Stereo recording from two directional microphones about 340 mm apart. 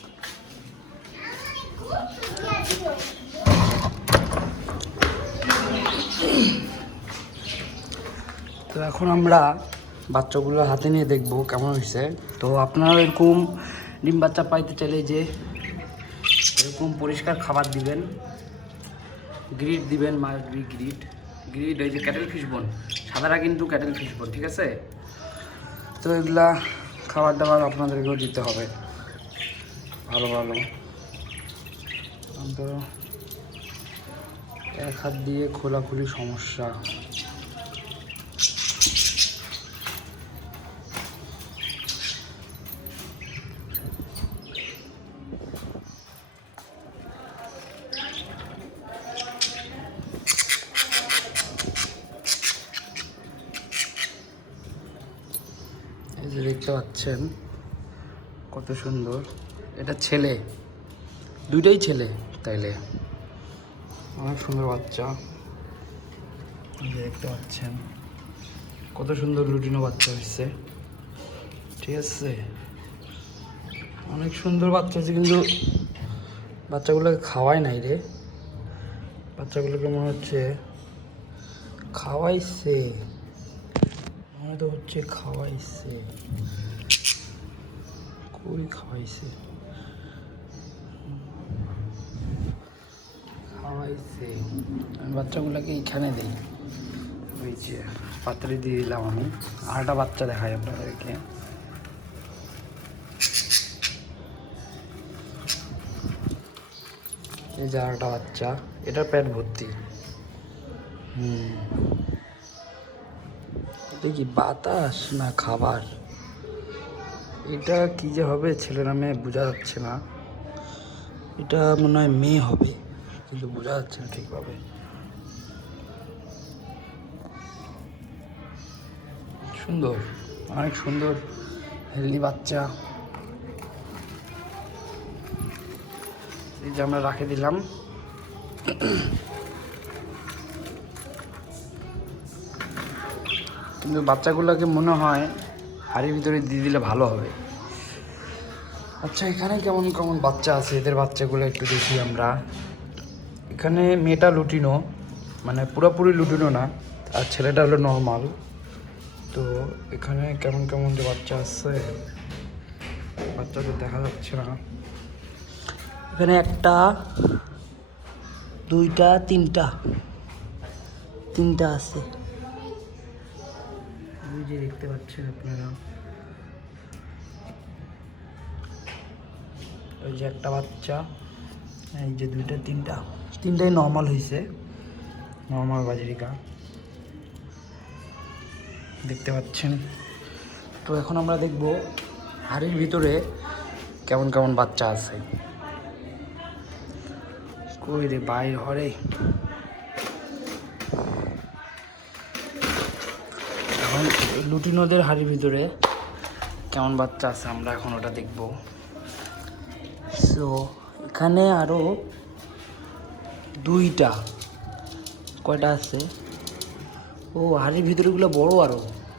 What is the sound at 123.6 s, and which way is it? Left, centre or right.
Speech, centre.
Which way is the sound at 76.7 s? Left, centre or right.
Centre.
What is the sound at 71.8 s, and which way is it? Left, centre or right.
A man's voice, centre.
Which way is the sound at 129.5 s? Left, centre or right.
Centre.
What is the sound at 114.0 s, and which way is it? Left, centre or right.
Speech, centre.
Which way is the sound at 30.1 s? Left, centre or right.
Centre.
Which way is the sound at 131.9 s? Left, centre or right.
Centre.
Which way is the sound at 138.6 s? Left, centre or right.
Centre.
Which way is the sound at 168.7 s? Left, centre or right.
Right.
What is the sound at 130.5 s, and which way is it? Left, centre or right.
Speech, centre.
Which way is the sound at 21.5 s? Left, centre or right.
Centre.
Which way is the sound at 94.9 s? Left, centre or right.
Centre.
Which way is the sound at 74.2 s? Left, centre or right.
Centre.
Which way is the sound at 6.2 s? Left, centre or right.
Right.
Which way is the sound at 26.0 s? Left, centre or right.
Centre.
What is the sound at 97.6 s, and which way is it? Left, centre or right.
Speech, centre.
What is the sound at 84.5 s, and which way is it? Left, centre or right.
Speech, right.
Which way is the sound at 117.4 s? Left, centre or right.
Centre.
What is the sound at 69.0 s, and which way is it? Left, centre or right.
A man's voice, centre.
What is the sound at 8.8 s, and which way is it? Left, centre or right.
Speech, centre.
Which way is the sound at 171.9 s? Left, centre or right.
Right.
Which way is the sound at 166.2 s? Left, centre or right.
Centre.